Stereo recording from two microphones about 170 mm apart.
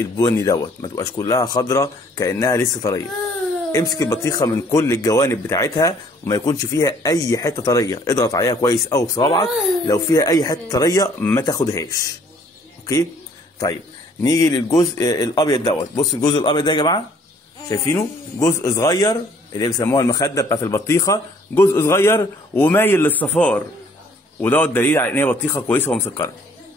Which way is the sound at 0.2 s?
20° left (ahead or behind).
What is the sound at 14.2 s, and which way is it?
A man's voice, 20° left (ahead or behind).